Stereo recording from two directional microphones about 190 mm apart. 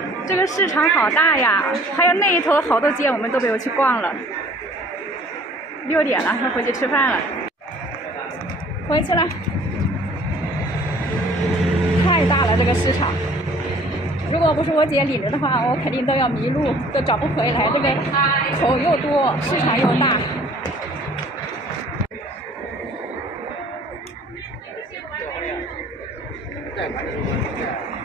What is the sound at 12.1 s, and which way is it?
Vehicle, 25° left (ahead or behind).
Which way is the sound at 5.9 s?
10° left (ahead or behind).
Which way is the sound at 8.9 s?
20° left (ahead or behind).